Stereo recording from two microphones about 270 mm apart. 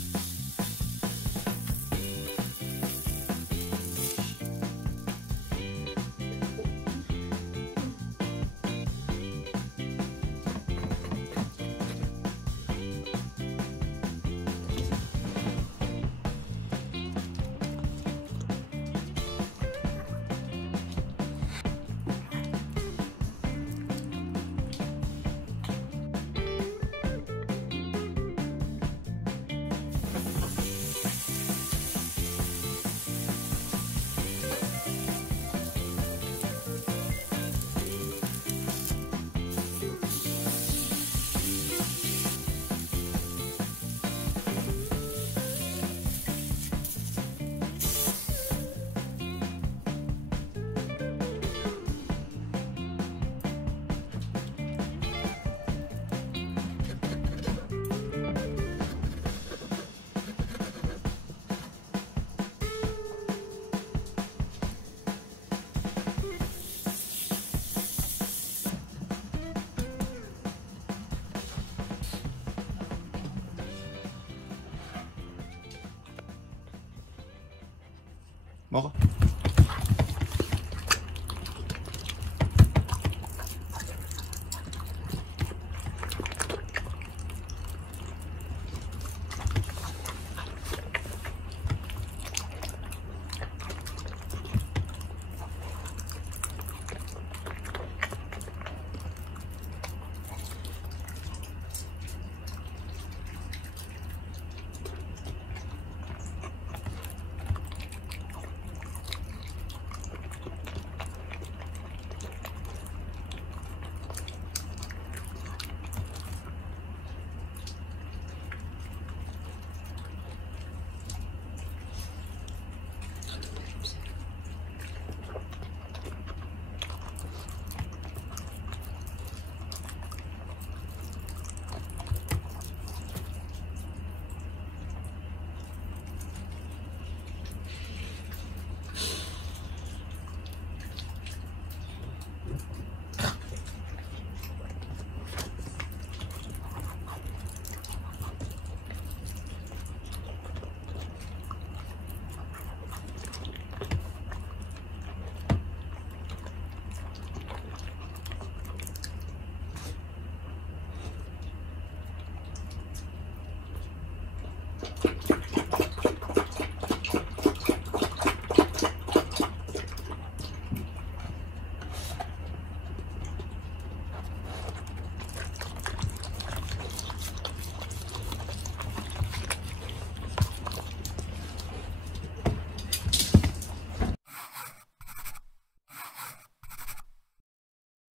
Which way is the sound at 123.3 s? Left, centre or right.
Left.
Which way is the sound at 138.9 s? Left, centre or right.
Left.